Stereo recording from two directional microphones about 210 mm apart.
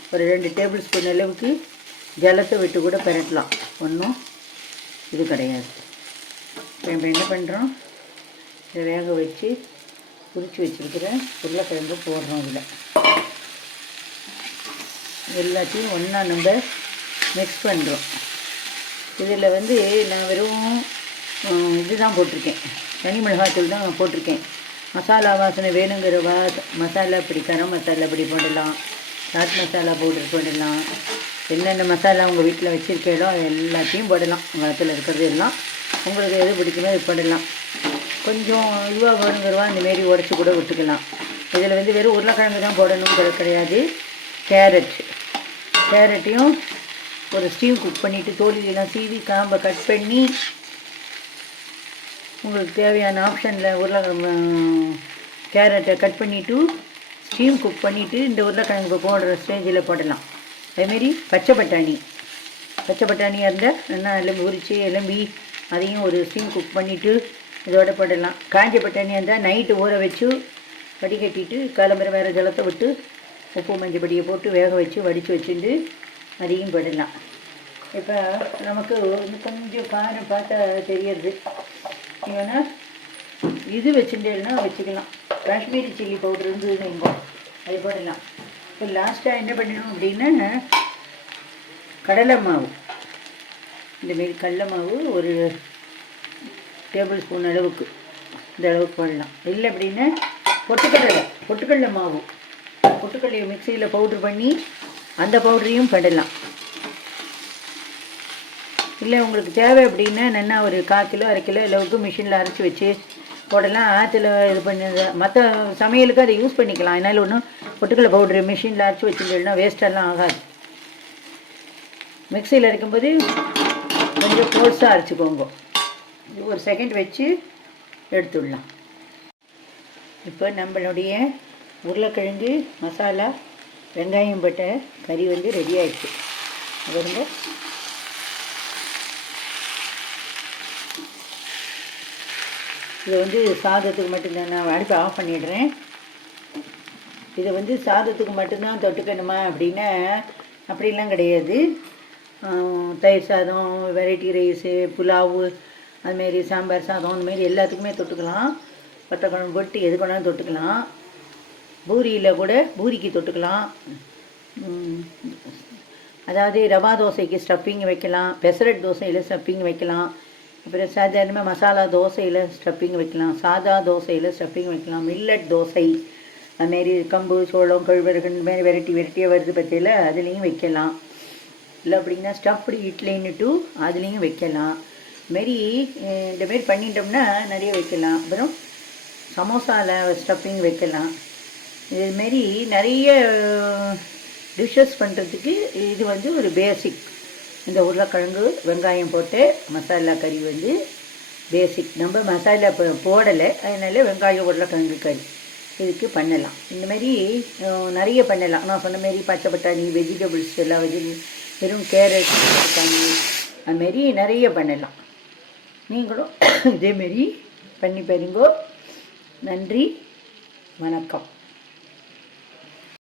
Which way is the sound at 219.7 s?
40° left (ahead or behind).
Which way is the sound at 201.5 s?
50° left (ahead or behind).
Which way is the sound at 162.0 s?
45° left (ahead or behind).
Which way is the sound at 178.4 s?
45° left (ahead or behind).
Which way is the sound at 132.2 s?
30° left (ahead or behind).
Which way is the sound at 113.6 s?
50° left (ahead or behind).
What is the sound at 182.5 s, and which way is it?
Speech, 50° left (ahead or behind).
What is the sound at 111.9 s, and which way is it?
Speech, 45° left (ahead or behind).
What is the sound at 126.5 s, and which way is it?
Speech, 50° left (ahead or behind).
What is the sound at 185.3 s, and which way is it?
Speech, 40° left (ahead or behind).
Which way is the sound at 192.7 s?
50° left (ahead or behind).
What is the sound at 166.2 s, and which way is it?
Speech, 45° left (ahead or behind).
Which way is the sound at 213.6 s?
50° left (ahead or behind).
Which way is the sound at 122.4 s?
50° left (ahead or behind).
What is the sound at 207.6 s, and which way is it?
Speech, 45° left (ahead or behind).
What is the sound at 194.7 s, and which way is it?
Speech, 45° left (ahead or behind).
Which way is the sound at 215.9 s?
45° left (ahead or behind).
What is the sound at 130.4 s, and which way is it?
Speech, 45° left (ahead or behind).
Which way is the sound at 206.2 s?
45° left (ahead or behind).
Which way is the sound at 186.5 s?
45° left (ahead or behind).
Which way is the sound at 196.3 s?
45° left (ahead or behind).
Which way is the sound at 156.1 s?
50° left (ahead or behind).